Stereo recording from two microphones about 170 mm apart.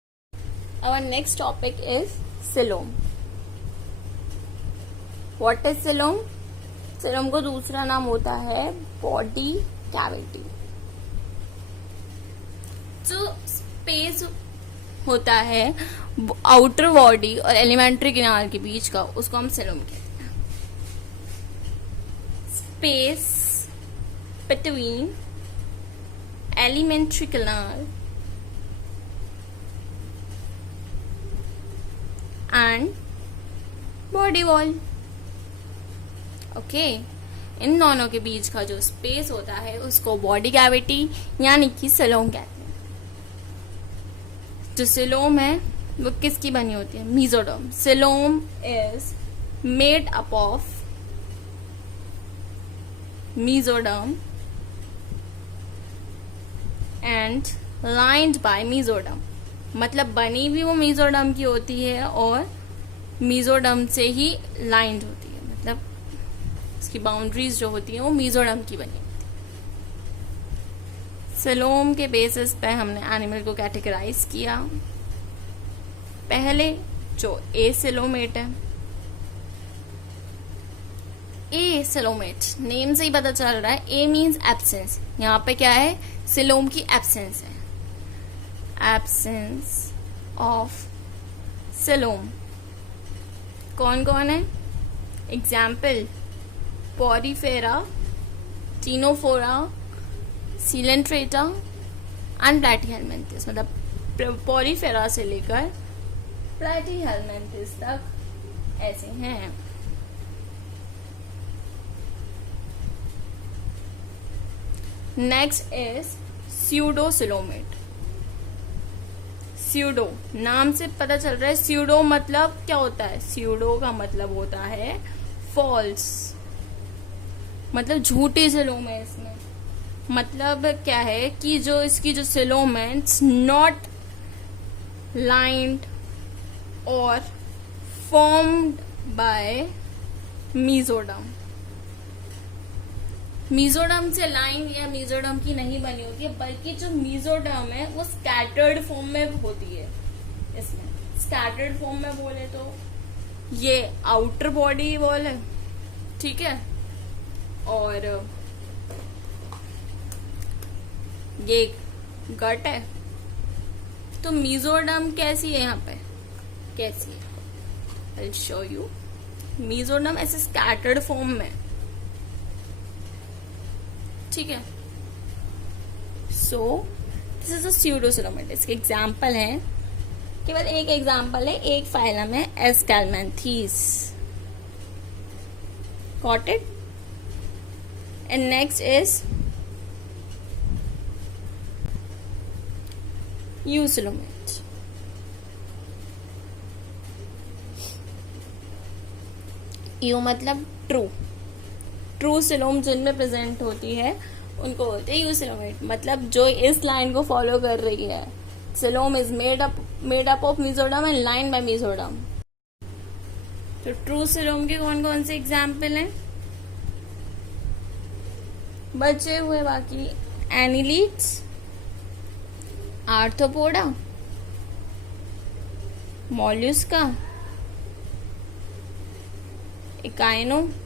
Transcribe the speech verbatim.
Our next topic is coelom. What is coelom? Coelom को दूसरा नाम होता है बॉडी कैविटी. जो स्पेस होता है आउटर बॉडी और एलिमेंट्री किनार के बीच का, उसको हम सीलोम कहते हैं. स्पेस बिटवीन एलिमेंट्री किनार and body wall. ओके, इन दोनों के बीच का जो स्पेस होता है उसको बॉडी कैविटी यानी कि सीलोम कहते हैं. जो सीलोम है वो किसकी बनी होती है? Mesoderm. Coelom is made up of mesoderm and lined by mesoderm. मतलब बनी भी वो मेसोडर्म की होती है और मेसोडर्म से ही लाइंड होती है. मतलब इसकी बाउंड्रीज जो होती है वो मेसोडर्म की बनी होती है. सीलोम के बेसिस पे हमने एनिमल को कैटेगराइज किया. पहले जो एसिलोमेट है, एसिलोमेट नेम से ही पता चल रहा है. ए मीन्स एब्सेंस. यहाँ पे क्या है? सीलोम की एब्सेंस है. Absence of coelom. कौन कौन है? Example Porifera, Ctenophora, Coelenterata and प्लैटीहेलमिन्थिस. मतलब पॉरीफेरा से लेकर प्लैटीहेलमिन्थिस तक ऐसे हैं. Next is स्यूडोसीलोमेट. स्यूडो नाम से पता चल रहा है. स्यूडो मतलब क्या होता है? स्यूडो का मतलब होता है फॉल्स. मतलब झूठी सीलोम है इसमें. मतलब क्या है कि जो इसकी जो सीलोम है इट्स नॉट लाइंड और फॉर्म्ड बाय मेसोडर्म. मेसोडर्म से लाइन या मेसोडर्म की नहीं बनी होती है, बल्कि जो मेसोडर्म है वो स्कैटर्ड फॉर्म में होती है. इसमें स्कैटर्ड फॉर्म में बोले तो ये आउटर बॉडी वॉल है, ठीक है, और ये गट है. तो मेसोडर्म कैसी है? यहाँ पे कैसी है? I will show you. Mesoderm ऐसे स्कैटर्ड फॉर्म में, ठीक है. So this is a स्यूडोसीलोमेट. इसके एग्जाम्पल है, केवल एक एग्जाम्पल है, एक फाइलम है Aschelminthes. Got it? And next is eucoelomate. You मतलब ट्रू. ट्रू सीलोम जिनमें प्रेजेंट होती है उनको बोलते हैं यूसिलोमेट. मतलब जो इस लाइन को फॉलो कर रही है. Coelom is made up made up of mesoderm and line by mesoderm. तो ट्रू सीलोम के कौन कौन से एग्जाम्पल हैं? बचे हुए बाकी एनिलीड्स, आर्थ्रोपोडा, मॉल्युस्का, इकाइनो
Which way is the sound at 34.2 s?
70° left (ahead or behind).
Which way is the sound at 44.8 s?
60° left (ahead or behind).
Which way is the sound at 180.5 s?
65° left (ahead or behind).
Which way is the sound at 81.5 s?
60° left (ahead or behind).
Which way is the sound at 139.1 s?
55° left (ahead or behind).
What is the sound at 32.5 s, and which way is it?
A woman's voice, 65° left (ahead or behind).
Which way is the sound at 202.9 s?
65° left (ahead or behind).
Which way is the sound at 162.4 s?
65° left (ahead or behind).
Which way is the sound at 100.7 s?
75° left (ahead or behind).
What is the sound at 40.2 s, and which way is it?
A woman's voice, 75° left (ahead or behind).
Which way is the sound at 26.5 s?
65° left (ahead or behind).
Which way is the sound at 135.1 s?
55° left (ahead or behind).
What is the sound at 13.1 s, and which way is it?
A woman's voice, 80° left.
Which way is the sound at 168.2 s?
65° left (ahead or behind).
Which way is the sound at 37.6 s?
75° left (ahead or behind).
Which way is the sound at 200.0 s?
40° left (ahead or behind).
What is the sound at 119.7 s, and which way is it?
A woman's voice, 50° left (ahead or behind).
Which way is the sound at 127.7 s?
60° left (ahead or behind).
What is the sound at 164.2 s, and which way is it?
A woman's voice, 75° left (ahead or behind).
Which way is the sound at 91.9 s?
60° left (ahead or behind).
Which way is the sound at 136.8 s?
50° left (ahead or behind).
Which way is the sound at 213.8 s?
40° left (ahead or behind).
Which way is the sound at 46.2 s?
65° left (ahead or behind).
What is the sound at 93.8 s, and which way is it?
A woman's voice, 60° left (ahead or behind).